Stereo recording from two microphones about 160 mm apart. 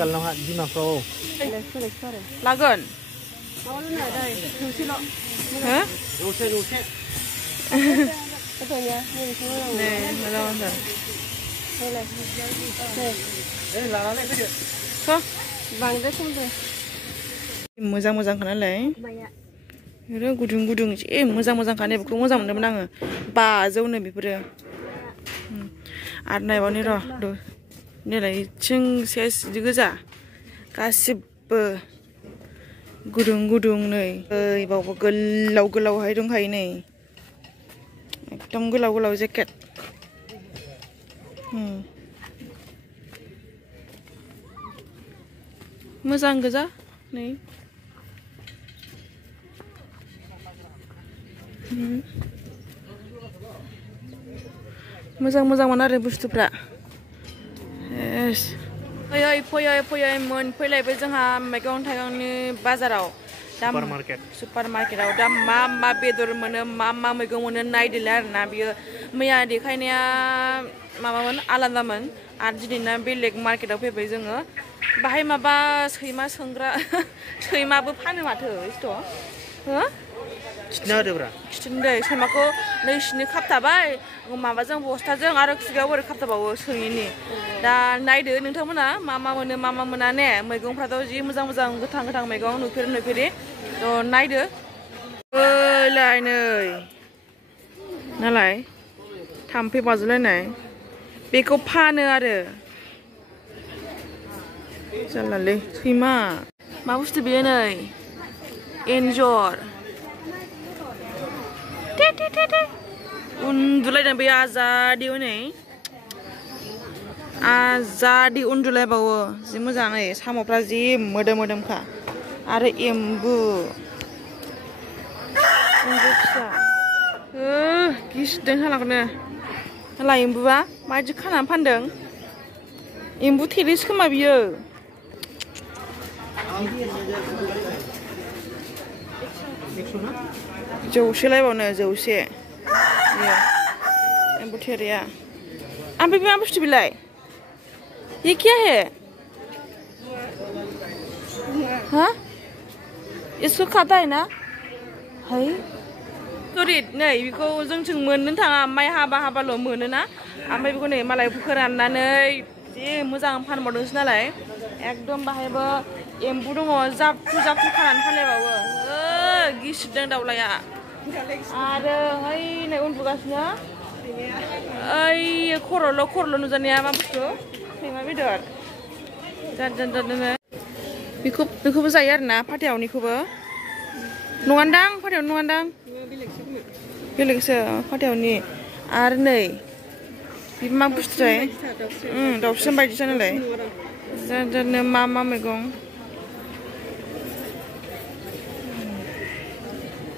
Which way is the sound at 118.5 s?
25° left (ahead or behind).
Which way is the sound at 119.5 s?
5° left (ahead or behind).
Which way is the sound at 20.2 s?
5° left (ahead or behind).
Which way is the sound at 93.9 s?
Centre (ahead or behind).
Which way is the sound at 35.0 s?
Centre (ahead or behind).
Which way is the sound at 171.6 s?
Centre (ahead or behind).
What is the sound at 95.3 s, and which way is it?
A man's voice, 10° left (ahead or behind).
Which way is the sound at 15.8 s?
30° left (ahead or behind).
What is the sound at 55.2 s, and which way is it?
A man's voice, 15° right (ahead or behind).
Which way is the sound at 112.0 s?
5° right (ahead or behind).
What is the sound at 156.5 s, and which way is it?
Speech, centre (ahead or behind).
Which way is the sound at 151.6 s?
55° right (ahead or behind).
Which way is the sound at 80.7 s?
25° right (ahead or behind).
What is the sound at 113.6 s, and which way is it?
Speech, centre (ahead or behind).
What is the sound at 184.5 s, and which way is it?
Speech, 5° right (ahead or behind).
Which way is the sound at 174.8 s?
5° left (ahead or behind).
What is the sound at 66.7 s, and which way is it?
A man's voice, centre (ahead or behind).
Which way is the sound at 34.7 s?
15° left (ahead or behind).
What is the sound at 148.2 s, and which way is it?
Speech, 5° right (ahead or behind).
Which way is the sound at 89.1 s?
Centre (ahead or behind).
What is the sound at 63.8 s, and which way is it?
A man's voice, 10° right (ahead or behind).